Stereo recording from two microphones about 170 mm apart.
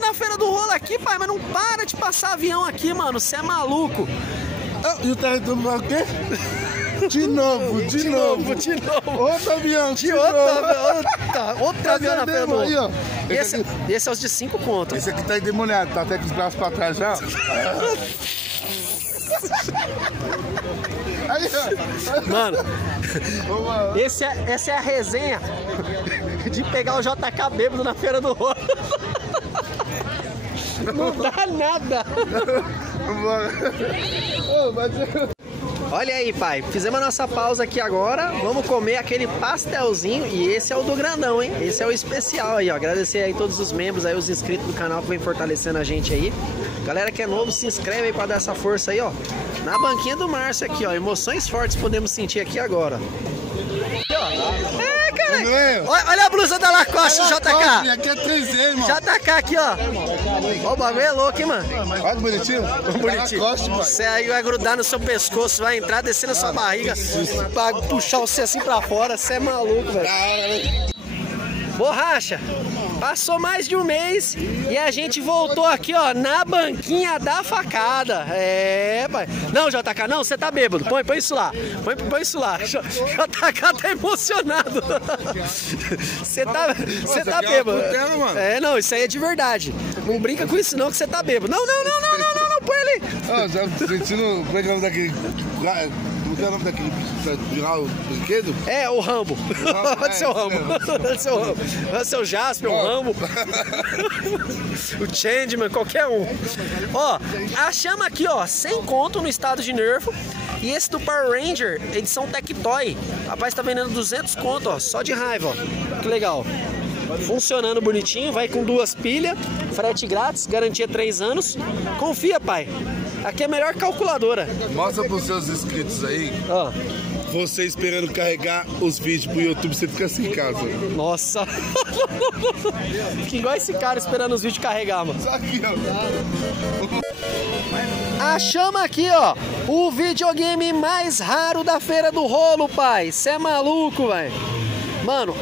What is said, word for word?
na Feira do Rolo aqui, pai, mas não para de passar avião aqui, mano. Você é maluco. E o território vai o quê? De novo, de, de novo, novo, de novo. Outro avião, de, de outro avião. Outro avião na Feira do Rolo. Aí, ó. Esse, esse, aqui, esse é os de cinco contos. Esse aqui tá endemoniado, tá até com os braços pra trás já. Aí, ó. Mano, esse é, essa é a resenha de pegar o J K bêbado na Feira do Rolo. Não dá nada. Olha aí, pai, fizemos a nossa pausa aqui agora. Vamos comer aquele pastelzinho. E esse é o do grandão, hein? Esse é o especial aí, ó. Agradecer aí todos os membros aí, os inscritos do canal que vem fortalecendo a gente aí. Galera que é novo, se inscreve aí pra dar essa força aí, ó. Na banquinha do Márcio aqui, ó. Emoções fortes podemos sentir aqui agora. É, cara. Olha, olha a blusa da Lacoste, é J K. Aqui é três D, mano. J K aqui, ó. Ó, o bagulho é louco, hein, mano. Olha que bonitinho. Bonitinho. Você aí vai grudar no seu pescoço, vai entrar, descer na sua barriga, pra puxar você assim pra fora. Você é maluco, velho. Borracha, passou mais de um mês e a gente voltou aqui, ó, na banquinha da facada. É, pai. Não, J K, não, você tá bêbado. Põe, põe isso lá. Põe, põe isso lá. J K tá emocionado. Você tá, você tá bêbado. É, não, isso aí é de verdade. Não brinca com isso não, que você tá bêbado. Não, não, não, não, não, não, não, põe ali. Ah, já sentindo, como é que é o nome daquele... Como é o nome daquele brinquedo? É, o Rambo. O Rambo. Pode ser o Rambo. Pode ser o Rambo. Pode ser o Jasper, o Rambo. O Changeman, qualquer um. Ó, achamos aqui, ó, sem conto no estado de Nervo. E esse do Power Ranger, edição Tectoy. Rapaz, tá vendendo duzentos conto, ó, só de raiva, ó. Que legal. Funcionando bonitinho, vai com duas pilhas, frete grátis, garantia três anos. Confia, pai. Aqui é a melhor calculadora. Mostra pros seus inscritos aí. Ó. Você esperando carregar os vídeos pro YouTube, você fica assim em casa. Nossa. Fica igual esse cara esperando os vídeos carregar, mano. Só aqui, ó. Achamos aqui, ó, o videogame mais raro da Feira do Rolo, pai. Cê é maluco, velho. Mano,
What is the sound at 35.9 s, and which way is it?
Speech, centre (ahead or behind).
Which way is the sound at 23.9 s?
30° right (ahead or behind).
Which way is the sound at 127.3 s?
45° right (ahead or behind).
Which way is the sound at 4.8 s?
35° left (ahead or behind).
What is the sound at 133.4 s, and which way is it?
Speech, 5° right (ahead or behind).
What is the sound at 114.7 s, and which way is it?
Speech, centre (ahead or behind).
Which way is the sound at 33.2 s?
5° right (ahead or behind).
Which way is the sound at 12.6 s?
25° left (ahead or behind).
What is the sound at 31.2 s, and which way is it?
Speech, 45° right (ahead or behind).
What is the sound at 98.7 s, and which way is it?
Speech, centre (ahead or behind).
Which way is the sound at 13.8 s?
Centre (ahead or behind).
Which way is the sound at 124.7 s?
30° right (ahead or behind).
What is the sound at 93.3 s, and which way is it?
Speech, 90° right.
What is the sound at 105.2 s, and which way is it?
Speech, centre (ahead or behind).